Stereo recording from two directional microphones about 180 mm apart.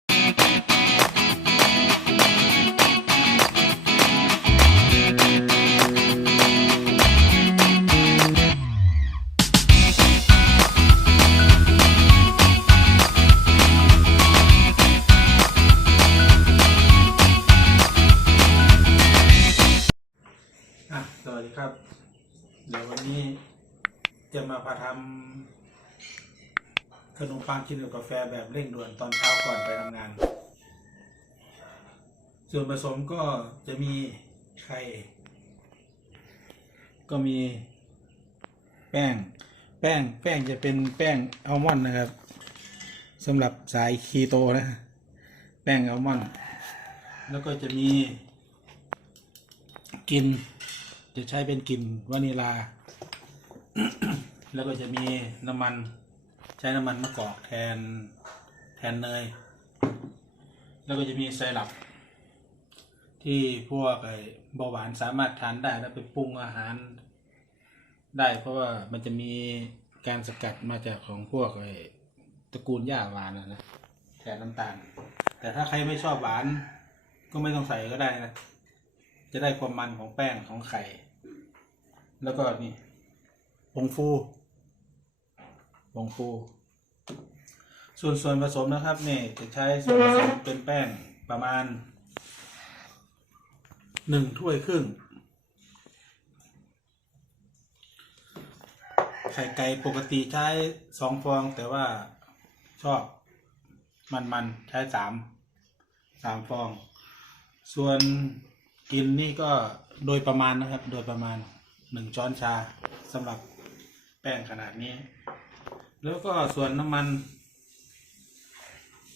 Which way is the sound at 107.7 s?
15° right (ahead or behind).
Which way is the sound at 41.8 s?
55° right (ahead or behind).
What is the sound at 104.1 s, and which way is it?
Speech, centre (ahead or behind).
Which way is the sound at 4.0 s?
Centre (ahead or behind).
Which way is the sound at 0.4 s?
Centre (ahead or behind).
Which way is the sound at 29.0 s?
Centre (ahead or behind).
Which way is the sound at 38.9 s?
25° right (ahead or behind).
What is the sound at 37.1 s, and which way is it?
Speech, centre (ahead or behind).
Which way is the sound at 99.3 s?
5° left (ahead or behind).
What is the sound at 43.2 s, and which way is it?
Speech, 50° right (ahead or behind).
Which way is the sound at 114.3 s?
5° left (ahead or behind).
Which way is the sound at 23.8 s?
Centre (ahead or behind).